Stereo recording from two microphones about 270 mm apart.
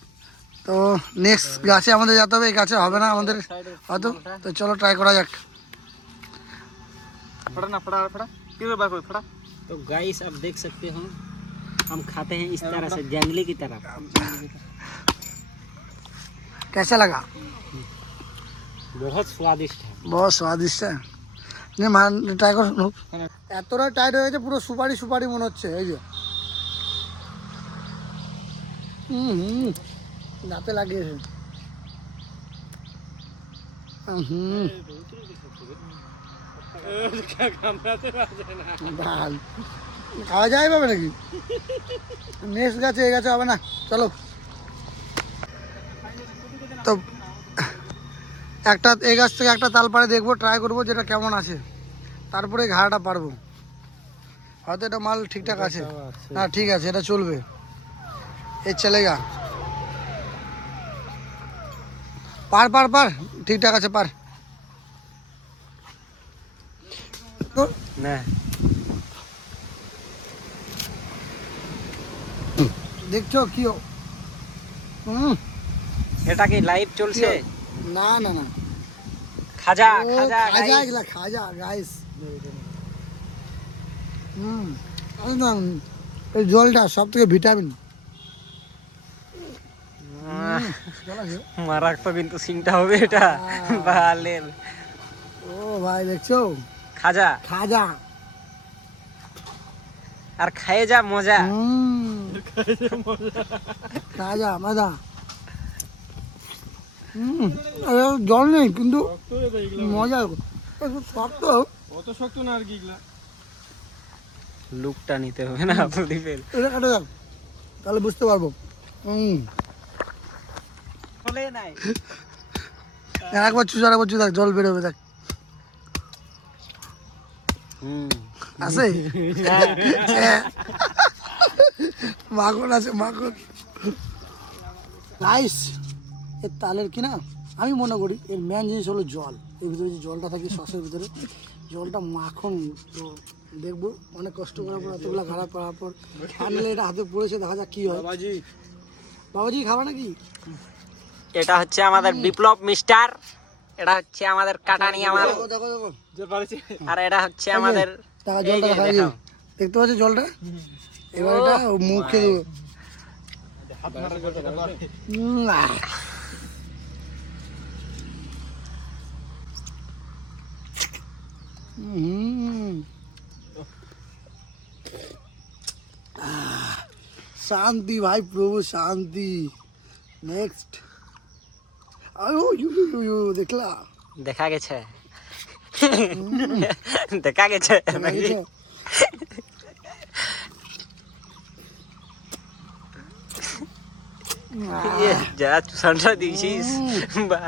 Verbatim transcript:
তো নেক্সট গাছে আমাদের যেতে হবে, এই গাছে হবে না আমাদের হয়তো, তো চলো ট্রাই করা যাক। फड़ा ना फड़ा फड़ा किधर बार कोई फड़ा। तो गाइस आप देख सकते हो हम खाते हैं इस तरह से जंगली की तरह। कैसा लगा? बहुत स्वादिष्ट है, बहुत स्वादिष्ट है। ने मान ট্রাই করো, এতটা টাইট হয়ে গেছে পুরো সুপারি সুপারি মনে হচ্ছে। এই যে হুম হুম দাঁতে লাগিয়েছে। হুম খাওয়া যায় পাবে নাকি? নেক্সট গাছে এই গাছে হবে না, চলো। তো একটা এই গাছ থেকে একটা তাল পাড়ে দেখবো, ট্রাই করবো যেটা কেমন আছে, তারপরে ঘাড়াটা পারবো। হয়তো এটা মাল ঠিকঠাক আছে না, ঠিক আছে এটা চলবে, এ চলেগা। পার পার পার ঠিকঠাক আছে, পার না। দেখছো কি হুম এটা কি লাইভ চলছে? না না না খাজা খাজা খাজা এগুলা খাজা গাইস। হুম এই জলটা সব থেকে ভিটামিন। মারাত্মক কিন্তু সিংটা হবে এটা বালের। ও ভাই দেখছো খাজা খাজা আর খায়ে যা মজা। খাজা মজা। হুম জল নেই কিন্তু মজা, শক্ত অত শক্ত না আর কি। লুকটা নিতে হবে না প্রদীপের, এটা কাটা যাক তাহলে বুঝতে পারবো। হুম বলে নাই একবার চুষা একবার চুষা জল বেরোবে দেখ। হুম আছে মাখন আছে মাখন। নাইস। এর তালের কি না আমি মনে করি এর মেন জিনিস হলো জল। এর ভিতরে যে জলটা থাকে সসের ভিতরে, জলটা মাখন। তো দেখবো অনেক কষ্ট করার পর এতগুলো খারাপ করার পর ফাইনালি এটা হাতে পড়েছে, দেখা যাক কি হয়। বাবাজি বাবাজি খাবা নাকি? এটা হচ্ছে আমাদের বিপ্লব মিস্টার, এটা হচ্ছে আমাদের কাটানি আমার, আর এটা হচ্ছে আমাদের জলটা দেখতে পাচ্ছি জলটা। এবার এটা মুখে শান্তি ভাই প্রভু শান্তি। নেক্সট দেখলা দেখা গেছে দেখা গেছে যা চুষানটা দিয়েছিস।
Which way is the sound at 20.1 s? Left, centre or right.
Centre.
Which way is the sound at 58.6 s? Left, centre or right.
Centre.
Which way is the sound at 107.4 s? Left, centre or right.
Centre.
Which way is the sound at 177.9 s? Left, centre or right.
Right.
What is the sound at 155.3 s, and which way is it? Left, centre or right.
Speech, right.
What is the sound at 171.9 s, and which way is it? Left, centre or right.
Speech, right.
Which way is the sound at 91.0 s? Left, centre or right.
Centre.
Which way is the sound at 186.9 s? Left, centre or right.
Centre.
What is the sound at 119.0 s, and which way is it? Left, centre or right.
Speech, left.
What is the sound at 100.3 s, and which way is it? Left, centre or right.
Speech, centre.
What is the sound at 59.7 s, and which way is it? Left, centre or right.
Music, left.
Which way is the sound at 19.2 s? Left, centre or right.
Left.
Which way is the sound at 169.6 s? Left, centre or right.
Centre.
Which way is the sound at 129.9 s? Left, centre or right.
Centre.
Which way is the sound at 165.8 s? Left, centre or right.
Centre.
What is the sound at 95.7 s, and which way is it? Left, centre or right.
Speech, centre.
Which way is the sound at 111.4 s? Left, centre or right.
Centre.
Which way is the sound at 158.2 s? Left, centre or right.
Right.